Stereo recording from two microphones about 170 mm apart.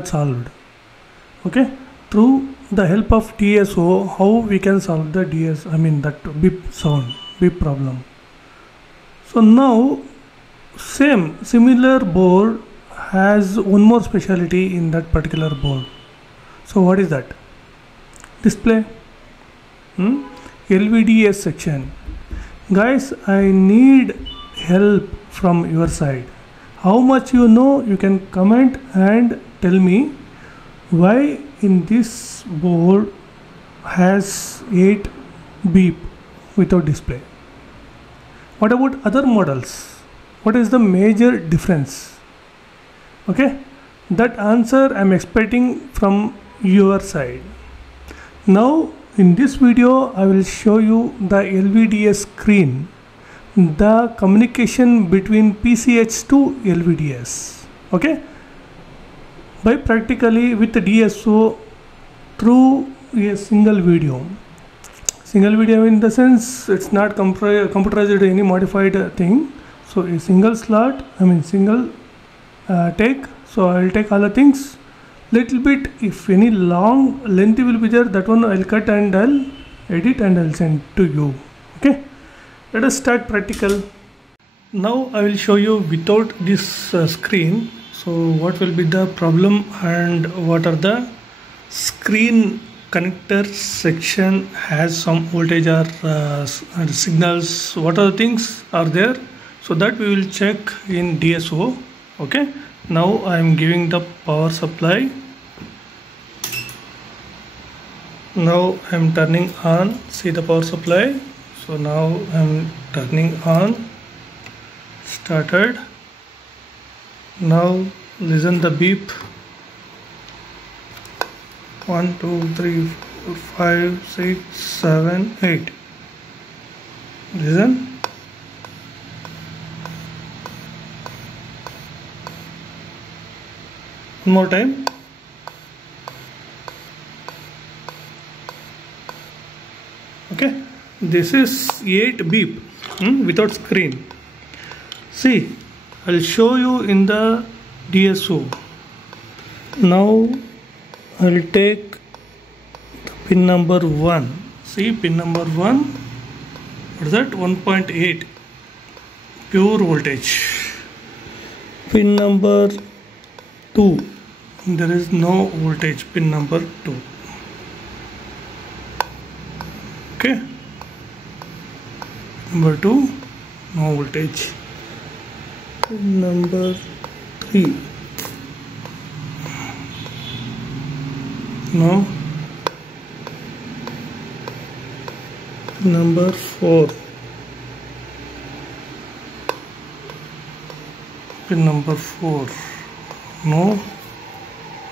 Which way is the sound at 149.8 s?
25° left (ahead or behind).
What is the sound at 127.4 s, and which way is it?
Speech, 15° left (ahead or behind).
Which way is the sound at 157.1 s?
Centre (ahead or behind).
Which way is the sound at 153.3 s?
25° left (ahead or behind).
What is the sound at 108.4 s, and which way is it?
Speech, 15° left (ahead or behind).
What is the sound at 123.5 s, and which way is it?
Speech, 15° left (ahead or behind).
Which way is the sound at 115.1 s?
10° left (ahead or behind).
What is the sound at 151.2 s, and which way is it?
Speech, 25° left (ahead or behind).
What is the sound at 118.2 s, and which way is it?
Speech, 25° left (ahead or behind).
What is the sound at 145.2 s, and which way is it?
Speech, 15° left (ahead or behind).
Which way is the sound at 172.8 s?
10° left (ahead or behind).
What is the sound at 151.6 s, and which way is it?
Speech, 20° left (ahead or behind).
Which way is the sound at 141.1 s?
20° left (ahead or behind).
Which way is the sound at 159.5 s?
5° left (ahead or behind).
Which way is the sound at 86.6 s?
10° left (ahead or behind).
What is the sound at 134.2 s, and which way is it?
Speech, 25° left (ahead or behind).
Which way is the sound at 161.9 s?
30° left (ahead or behind).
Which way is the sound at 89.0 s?
10° left (ahead or behind).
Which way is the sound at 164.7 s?
5° left (ahead or behind).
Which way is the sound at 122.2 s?
10° left (ahead or behind).